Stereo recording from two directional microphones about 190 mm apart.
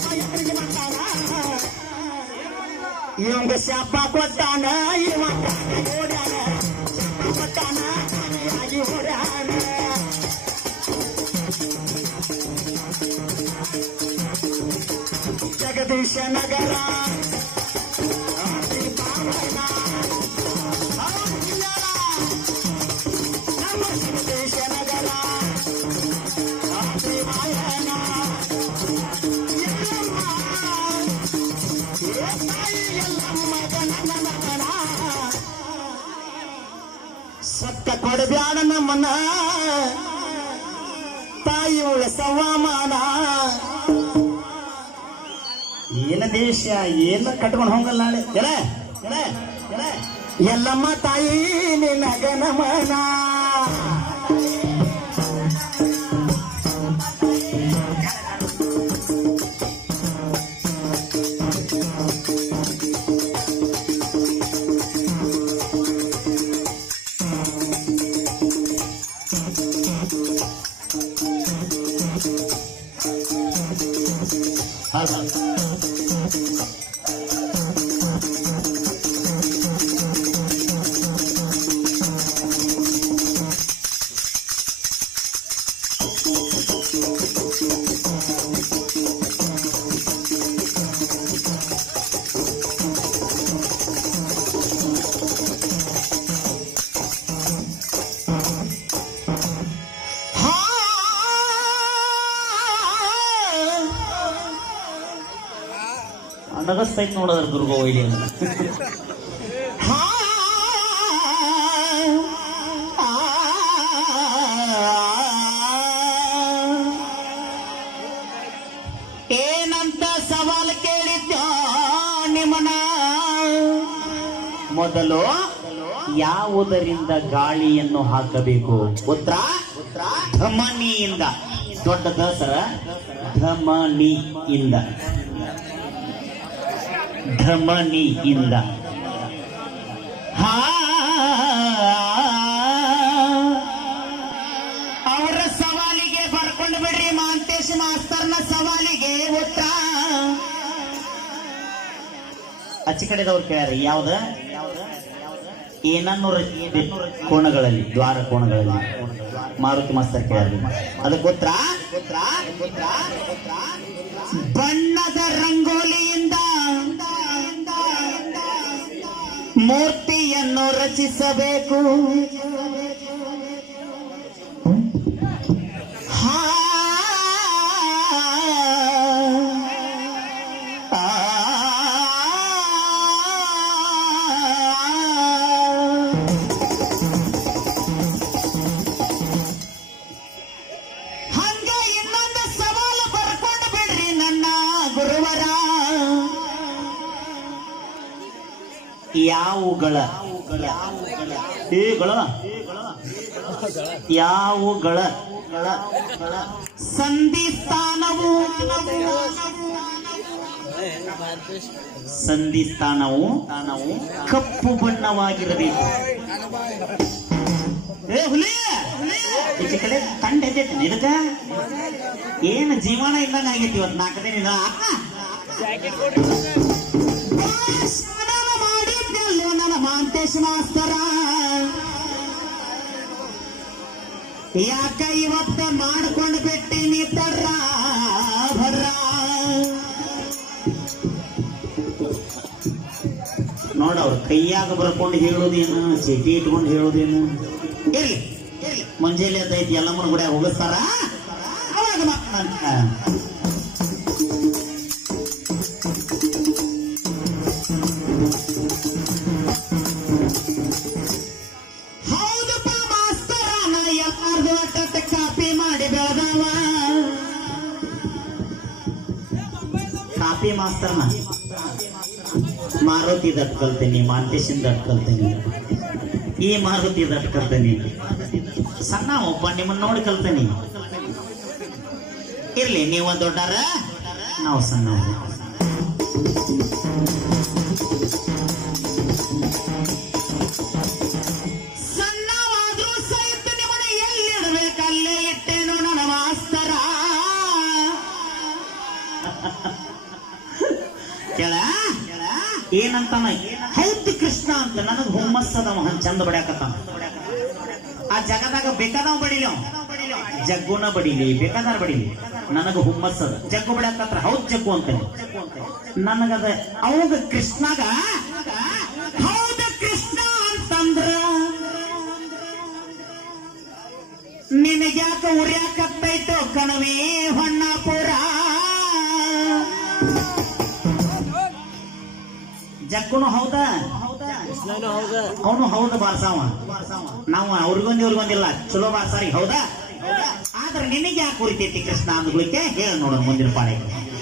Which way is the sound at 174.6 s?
20° right (ahead or behind).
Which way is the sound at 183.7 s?
20° right (ahead or behind).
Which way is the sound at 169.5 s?
20° right (ahead or behind).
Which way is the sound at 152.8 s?
20° right (ahead or behind).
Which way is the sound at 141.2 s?
5° right (ahead or behind).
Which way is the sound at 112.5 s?
15° right (ahead or behind).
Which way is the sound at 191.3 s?
20° right (ahead or behind).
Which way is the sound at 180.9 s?
20° right (ahead or behind).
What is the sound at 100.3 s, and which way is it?
Music, 15° right (ahead or behind).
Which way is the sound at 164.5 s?
20° right (ahead or behind).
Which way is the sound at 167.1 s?
20° right (ahead or behind).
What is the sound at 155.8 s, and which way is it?
A man's voice, 20° right (ahead or behind).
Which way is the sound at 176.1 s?
15° right (ahead or behind).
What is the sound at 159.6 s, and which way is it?
A man's voice, 15° right (ahead or behind).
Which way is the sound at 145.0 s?
10° right (ahead or behind).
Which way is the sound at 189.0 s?
25° right (ahead or behind).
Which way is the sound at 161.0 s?
20° right (ahead or behind).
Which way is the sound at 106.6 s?
15° right (ahead or behind).